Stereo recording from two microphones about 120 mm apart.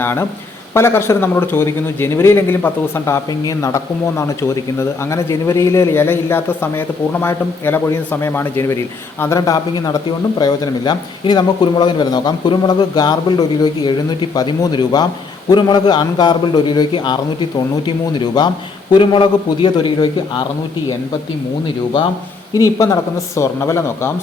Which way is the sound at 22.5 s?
25° left (ahead or behind).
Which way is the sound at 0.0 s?
20° left (ahead or behind).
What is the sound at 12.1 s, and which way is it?
A man's voice, 35° left (ahead or behind).